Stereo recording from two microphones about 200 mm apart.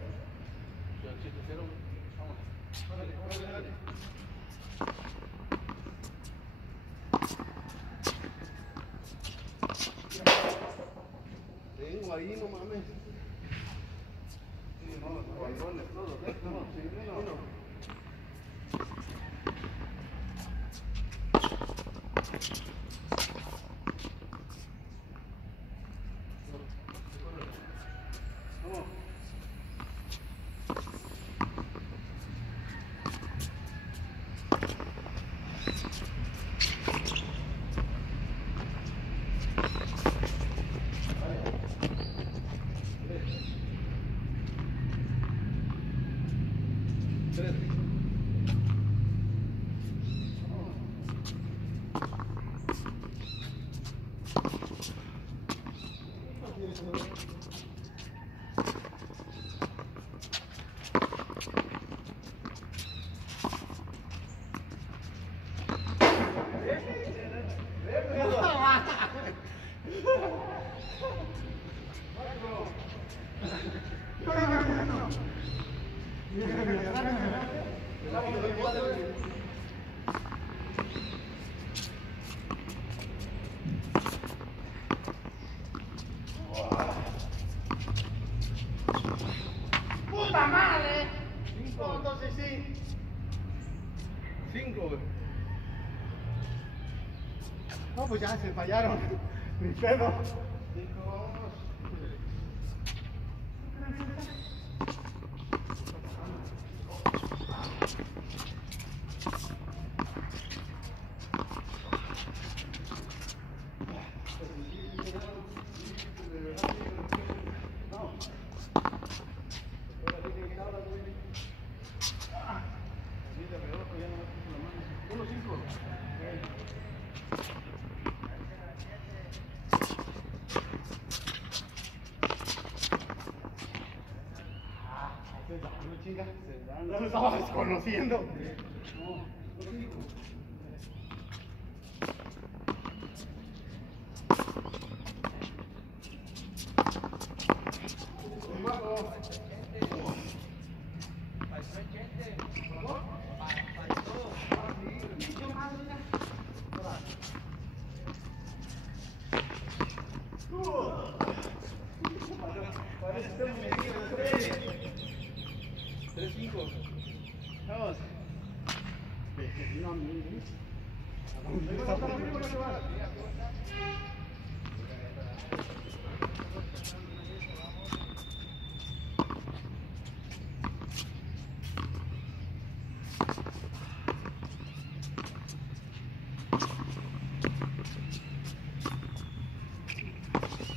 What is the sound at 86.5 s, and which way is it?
Basketball bounce, 15° left (ahead or behind).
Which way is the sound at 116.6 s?
15° left (ahead or behind).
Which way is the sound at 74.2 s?
10° left (ahead or behind).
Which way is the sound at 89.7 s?
5° left (ahead or behind).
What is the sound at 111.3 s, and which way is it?
Dog, 15° left (ahead or behind).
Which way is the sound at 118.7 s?
15° left (ahead or behind).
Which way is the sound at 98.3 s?
15° left (ahead or behind).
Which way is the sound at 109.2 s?
10° left (ahead or behind).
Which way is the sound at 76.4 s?
15° left (ahead or behind).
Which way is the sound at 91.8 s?
5° left (ahead or behind).